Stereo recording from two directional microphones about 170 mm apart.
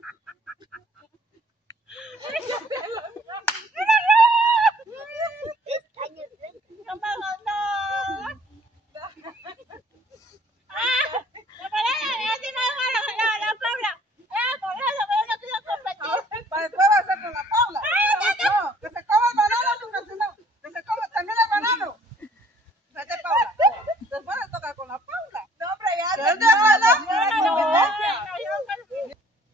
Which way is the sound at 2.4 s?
25° right (ahead or behind).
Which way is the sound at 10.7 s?
5° right (ahead or behind).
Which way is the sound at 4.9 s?
15° right (ahead or behind).